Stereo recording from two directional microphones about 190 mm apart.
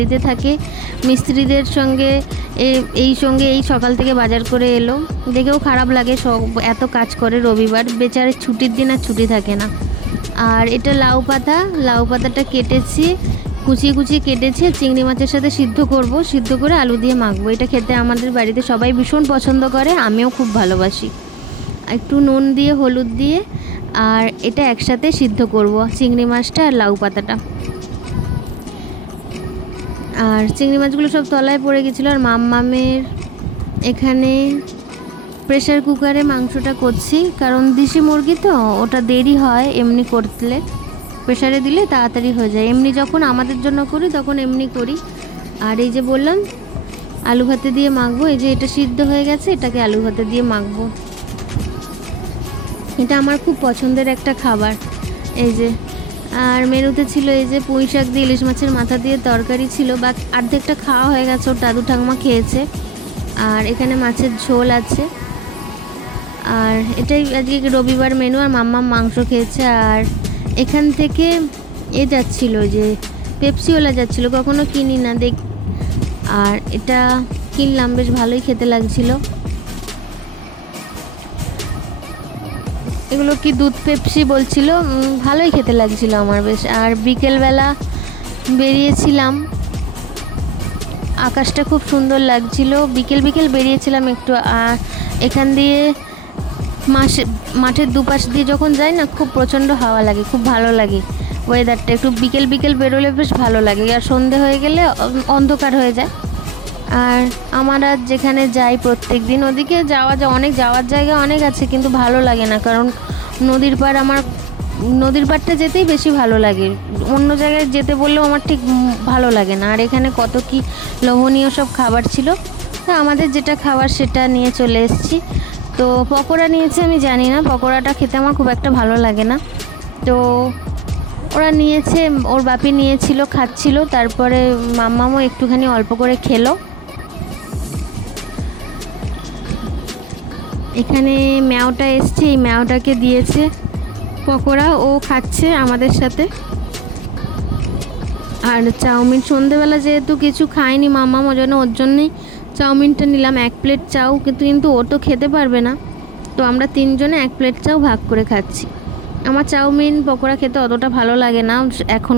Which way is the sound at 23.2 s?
50° right (ahead or behind).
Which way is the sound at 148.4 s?
65° right (ahead or behind).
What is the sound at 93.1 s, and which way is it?
Speech, 60° right (ahead or behind).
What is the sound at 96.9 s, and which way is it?
Speech, 65° right (ahead or behind).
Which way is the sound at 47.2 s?
50° right (ahead or behind).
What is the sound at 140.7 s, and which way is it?
Speech, 55° right (ahead or behind).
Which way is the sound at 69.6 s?
55° right (ahead or behind).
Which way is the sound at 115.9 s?
60° right (ahead or behind).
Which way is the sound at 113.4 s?
55° right (ahead or behind).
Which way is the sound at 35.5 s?
50° right (ahead or behind).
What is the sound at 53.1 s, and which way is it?
A woman's voice, 50° right (ahead or behind).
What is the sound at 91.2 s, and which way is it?
A woman's voice, 55° right (ahead or behind).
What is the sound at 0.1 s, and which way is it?
Speech, 55° right (ahead or behind).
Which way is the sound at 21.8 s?
50° right (ahead or behind).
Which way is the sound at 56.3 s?
55° right (ahead or behind).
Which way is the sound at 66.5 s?
55° right (ahead or behind).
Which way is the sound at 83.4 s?
55° right (ahead or behind).